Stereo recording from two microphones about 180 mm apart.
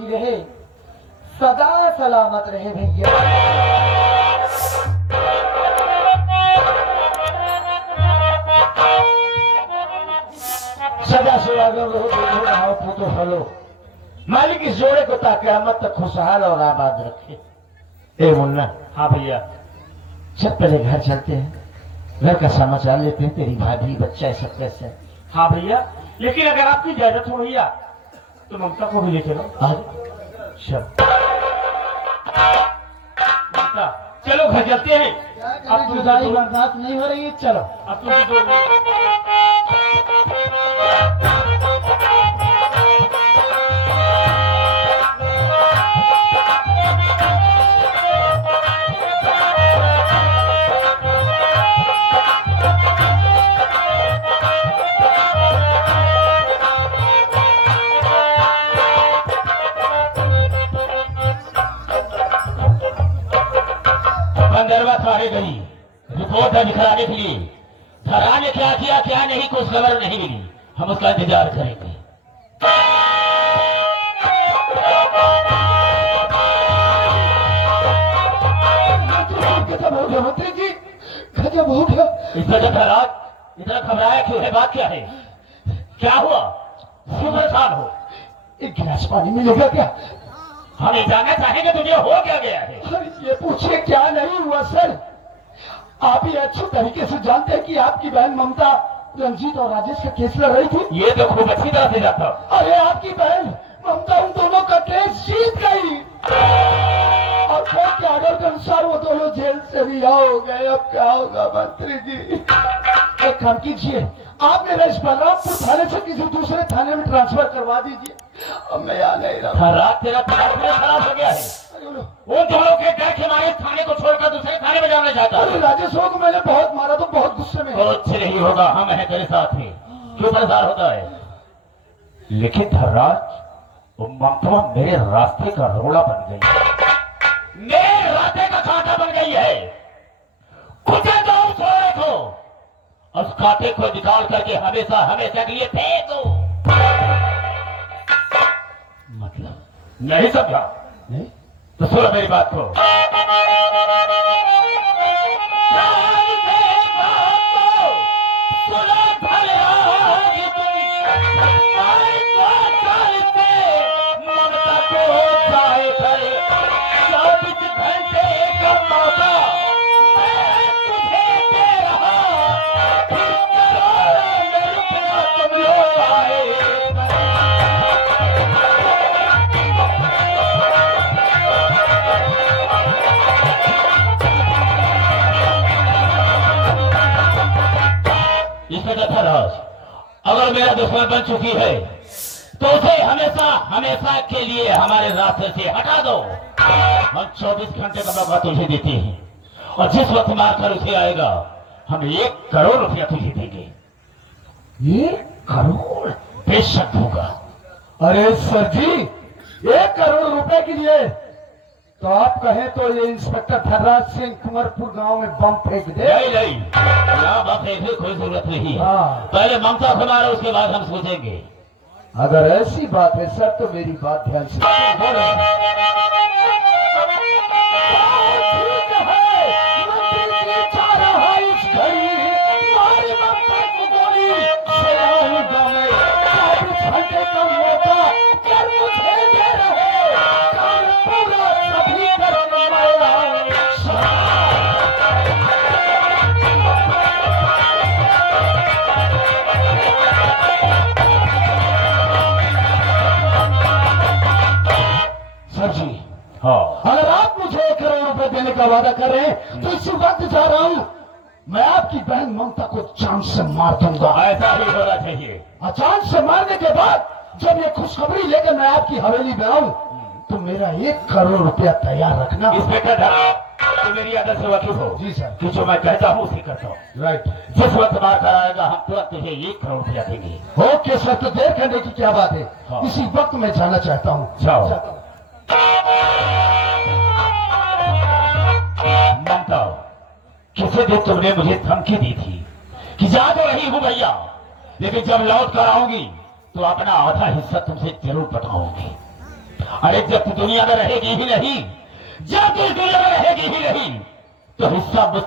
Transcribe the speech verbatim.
रहे, सदा सलामत रहे भैया। सदा सुहागन रहो, पूतो फलो। मालिक इस जोड़े को ताकि क़यामत तक खुशहाल और आबाद रखे। ए मुन्ना। हाँ भैया। सब पहले घर चलते हैं, घर का समाचार लेते हैं, तेरी भाभी बच्चा सब कैसे है? हाँ भैया, लेकिन अगर आपकी इजाजत हो भैया तो ममता को भी ले चलो। चलो घर चलते हैं। अब जुदाई बर्दाश्त नहीं हो रही है, चलो अब तुम गई रिपोर्ट दिखलाने के लिए। धरा ने क्या किया क्या नहीं, कुछ खबर नहीं मिली, हम उसका इंतजार करेंगे। खत्म हो गया मंत्री जी, खत्म हो गया। इतना जब इतना घबराया क्यों है? बात क्या है? क्या हुआ? क्यों परेशान हो? एक गिलास पानी मिलेगा क्या? हम ये जानना चाहेंगे तुझे हो क्या गया है। ये पूछिए क्या नहीं हुआ सर। आप ही अच्छे तरीके से जानते हैं कि आपकी बहन ममता रंजीत और राजेश का केस लड़ रही थी। ये तो खूब अच्छी तरह से जाता। अरे आपकी बहन ममता उन दोनों का केस जीत गई और कोर्ट के ऑर्डर के अनुसार वो दोनों जेल से रिहा हो गए। अब क्या होगा मंत्री जी? एक काम कीजिए, आप मेरा इस बलरामपुर थाने से किसी दूसरे थाने में ट्रांसफर करवा दीजिए। अब मैं आ नहीं रहा। रात तेरा खराब हो गया है। वो दोनों के डर के मारे थाने को छोड़कर दूसरे थाने में जाना चाहता है। राजेश को मैंने बहुत मारा तो बहुत गुस्से में। बहुत अच्छे नहीं होगा, हम हैं तेरे साथ ही। क्यों परेशान होता है? लेकिन धर्राज वो ममता मेरे रास्ते का रोड़ा बन गई है, मेरे रास्ते का कांटा बन गई है। कुचल दो उस रोड़े को, उस कांटे को निकाल करके हमेशा हमेशा के लिए फेंक दो। मतलब नहीं समझा? नहीं तो सुनो मेरी बात को। ममता को जाए अगर मेरा दुश्मन बन चुकी है तो उसे हमेशा हमेशा के लिए हमारे रास्ते से हटा दो। हम चौबीस घंटे का मौका तुझे देते हैं और जिस वक्त मारकर उसे आएगा हम एक करोड़ रुपया तुझे देंगे। एक करोड़? बेशक होगा। अरे सर जी, एक करोड़ रुपए के लिए तो आप कहें तो ये इंस्पेक्टर धर्राज सिंह कुंवरपुर गांव में बम फेंक दे। नहीं नहीं, यहाँ बम फेंकने की कोई जरूरत नहीं है। पहले ममता को मारो, उसके बाद हम सोचेंगे। अगर ऐसी बात है सर तो मेरी बात ध्यान से बोलो। अगर आप मुझे एक करोड़ रुपए देने का वादा कर रहे हैं तो इसी वक्त जा रहा हूं, मैं आपकी बहन ममता को जान से मार दूंगा। ऐसा ही होना चाहिए। जान से मारने के बाद जब ये खुशखबरी लेकर मैं आपकी हवेली में आऊं तो मेरा एक करोड़ रुपया तैयार रखना। इंस्पेक्टर तो मेरी आदत से वाकिफ हो। जी सर। कि जो मैं कहता हूँ उसे करता हूँ। राइट। जिस वक्त बात आएगा हम तुरंत तुझे एक करोड़ रुपया देंगे। ओके सर, तो देर करने की क्या बात है। हाँ। इसी वक्त मैं जाना चाहता हूँ। जाओ। ममता, किसी दिन तुमने मुझे धमकी दी थी कि जा तो रही हूँ भैया, लेकिन जब लौट कर आऊंगी तो अपना आधा हिस्सा तुमसे जरूर बताऊंगी। अरे जब तू दुनिया में रहेगी ही नहीं, जब तू दुनिया में रहेगी ही नहीं तो हिस्सा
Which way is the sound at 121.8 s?
35° left (ahead or behind).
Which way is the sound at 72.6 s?
35° left (ahead or behind).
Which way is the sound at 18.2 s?
35° left (ahead or behind).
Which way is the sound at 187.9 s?
35° left (ahead or behind).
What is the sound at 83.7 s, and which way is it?
A man's voice, 35° left (ahead or behind).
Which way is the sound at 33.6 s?
35° left (ahead or behind).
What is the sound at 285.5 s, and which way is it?
Music, 35° left (ahead or behind).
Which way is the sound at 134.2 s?
35° left (ahead or behind).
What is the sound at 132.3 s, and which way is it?
Speech, 35° left (ahead or behind).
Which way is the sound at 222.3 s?
35° left (ahead or behind).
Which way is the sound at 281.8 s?
35° left (ahead or behind).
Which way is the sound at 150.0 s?
35° left (ahead or behind).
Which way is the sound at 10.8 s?
35° left (ahead or behind).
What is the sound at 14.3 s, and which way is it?
A man's voice, 35° left (ahead or behind).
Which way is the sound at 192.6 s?
30° left (ahead or behind).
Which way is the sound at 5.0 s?
35° left (ahead or behind).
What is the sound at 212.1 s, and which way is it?
Speech, 35° left (ahead or behind).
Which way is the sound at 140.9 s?
35° left (ahead or behind).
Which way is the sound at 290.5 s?
35° left (ahead or behind).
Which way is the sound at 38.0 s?
35° left (ahead or behind).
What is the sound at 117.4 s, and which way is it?
Speech, 35° left (ahead or behind).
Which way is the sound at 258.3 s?
35° left (ahead or behind).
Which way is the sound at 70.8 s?
35° left (ahead or behind).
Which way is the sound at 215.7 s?
30° left (ahead or behind).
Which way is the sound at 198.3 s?
35° left (ahead or behind).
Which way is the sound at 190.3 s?
35° left (ahead or behind).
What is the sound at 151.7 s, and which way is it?
Music, 35° left (ahead or behind).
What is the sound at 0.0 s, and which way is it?
A man's voice, 35° left (ahead or behind).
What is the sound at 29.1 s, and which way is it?
Speech, 35° left (ahead or behind).